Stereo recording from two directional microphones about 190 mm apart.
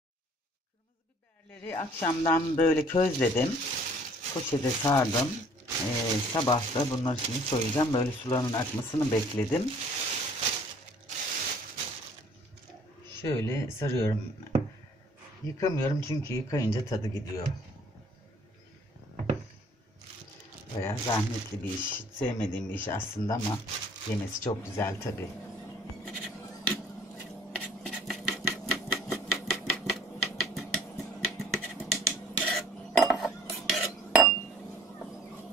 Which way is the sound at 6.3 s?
25° left (ahead or behind).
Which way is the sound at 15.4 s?
15° left (ahead or behind).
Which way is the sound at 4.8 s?
15° left (ahead or behind).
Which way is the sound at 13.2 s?
15° left (ahead or behind).